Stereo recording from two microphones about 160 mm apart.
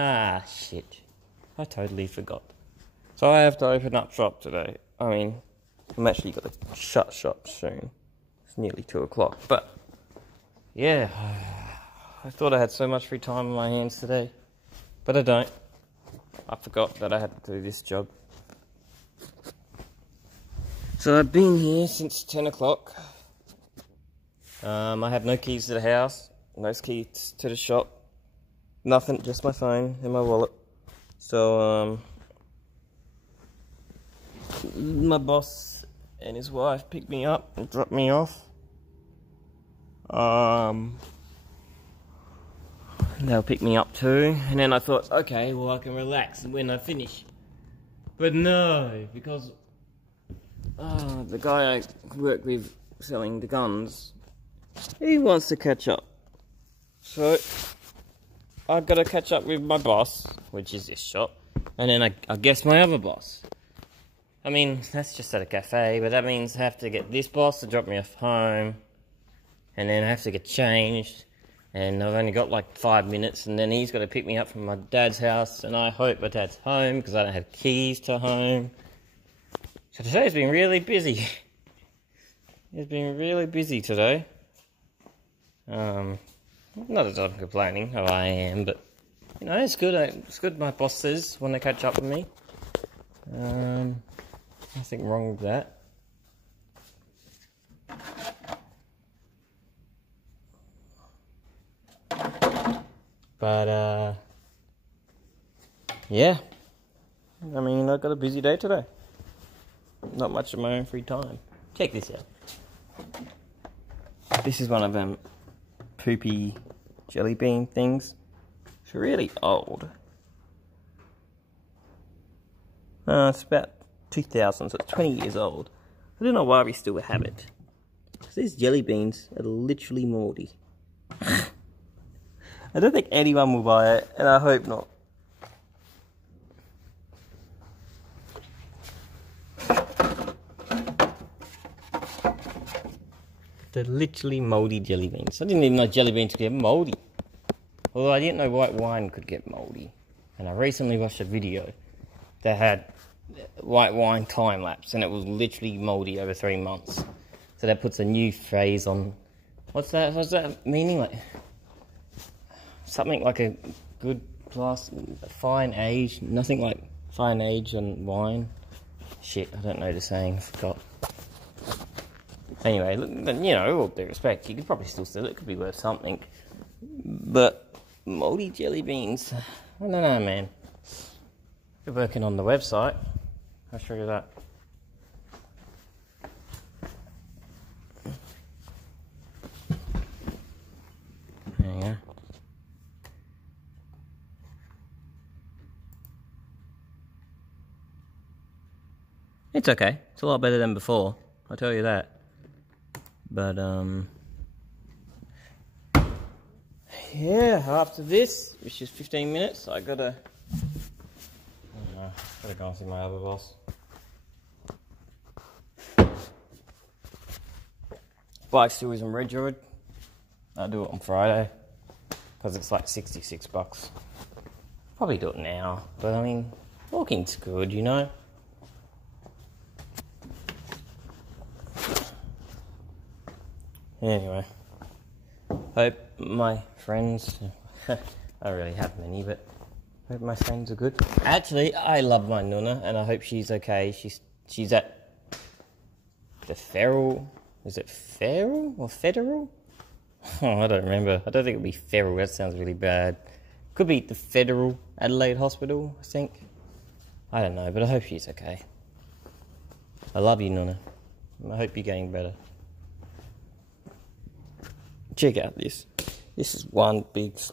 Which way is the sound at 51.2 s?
20° right (ahead or behind).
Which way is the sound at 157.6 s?
75° right (ahead or behind).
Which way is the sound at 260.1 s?
60° right (ahead or behind).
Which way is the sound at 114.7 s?
10° right (ahead or behind).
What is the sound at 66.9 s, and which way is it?
Speech, 55° right (ahead or behind).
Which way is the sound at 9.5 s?
10° right (ahead or behind).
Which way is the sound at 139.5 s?
75° right (ahead or behind).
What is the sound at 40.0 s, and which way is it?
Speech, 15° right (ahead or behind).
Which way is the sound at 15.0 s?
35° right (ahead or behind).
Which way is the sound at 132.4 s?
10° right (ahead or behind).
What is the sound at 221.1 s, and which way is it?
Speech, 45° right (ahead or behind).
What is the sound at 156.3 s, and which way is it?
Speech, 55° right (ahead or behind).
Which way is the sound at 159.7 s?
60° right (ahead or behind).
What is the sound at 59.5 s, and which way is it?
A man's voice, 50° right (ahead or behind).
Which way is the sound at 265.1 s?
55° right (ahead or behind).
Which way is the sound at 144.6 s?
50° right (ahead or behind).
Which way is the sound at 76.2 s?
60° right (ahead or behind).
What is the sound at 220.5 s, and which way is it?
Speech, 30° right (ahead or behind).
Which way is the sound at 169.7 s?
60° right (ahead or behind).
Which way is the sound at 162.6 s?
45° right (ahead or behind).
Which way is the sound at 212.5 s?
35° left (ahead or behind).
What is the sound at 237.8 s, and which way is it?
Speech, 10° right (ahead or behind).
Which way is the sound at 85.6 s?
60° right (ahead or behind).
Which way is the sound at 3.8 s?
60° right (ahead or behind).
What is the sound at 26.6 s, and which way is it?
Speech, 20° right (ahead or behind).